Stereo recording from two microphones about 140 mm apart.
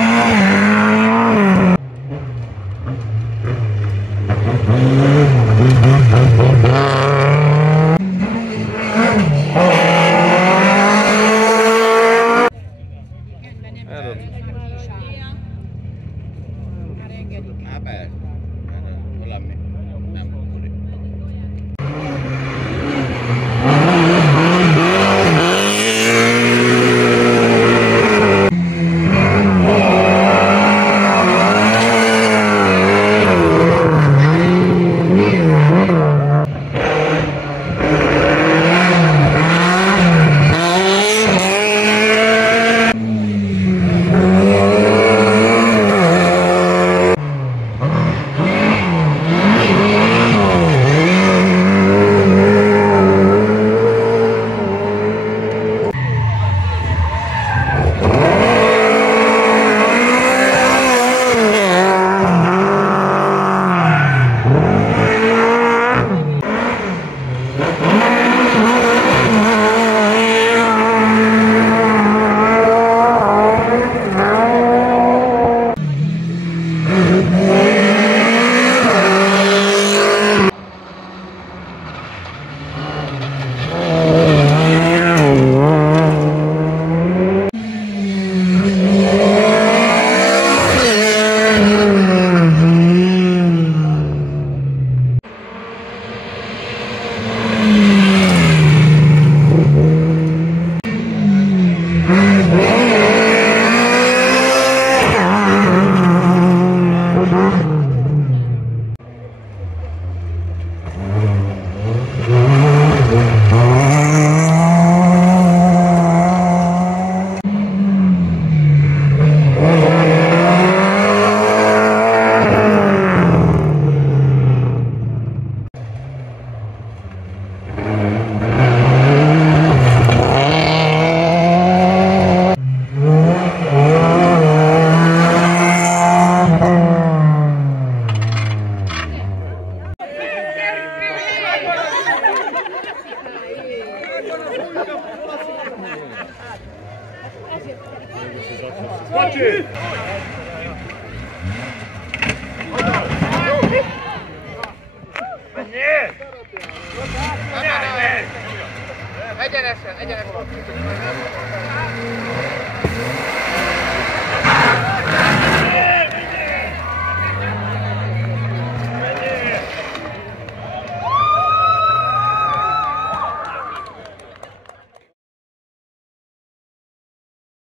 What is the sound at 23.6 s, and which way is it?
Vehicle, 5° left (ahead or behind).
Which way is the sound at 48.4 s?
Centre (ahead or behind).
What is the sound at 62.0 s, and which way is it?
Vehicle, 5° left (ahead or behind).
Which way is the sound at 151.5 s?
5° right (ahead or behind).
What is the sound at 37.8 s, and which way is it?
Vehicle, 5° left (ahead or behind).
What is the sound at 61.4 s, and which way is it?
Vehicle, 30° left (ahead or behind).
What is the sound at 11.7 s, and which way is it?
Vehicle, centre (ahead or behind).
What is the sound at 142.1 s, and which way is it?
Chatter, 60° left (ahead or behind).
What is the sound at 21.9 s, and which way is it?
Vehicle, 5° right (ahead or behind).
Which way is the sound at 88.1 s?
30° left (ahead or behind).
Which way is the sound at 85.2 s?
Centre (ahead or behind).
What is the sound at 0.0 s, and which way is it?
Vehicle, 5° right (ahead or behind).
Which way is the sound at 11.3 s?
20° left (ahead or behind).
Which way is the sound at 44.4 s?
20° left (ahead or behind).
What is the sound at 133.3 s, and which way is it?
Vehicle, 5° left (ahead or behind).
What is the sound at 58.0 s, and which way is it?
Vehicle, 15° left (ahead or behind).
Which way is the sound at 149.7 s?
5° right (ahead or behind).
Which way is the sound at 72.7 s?
10° right (ahead or behind).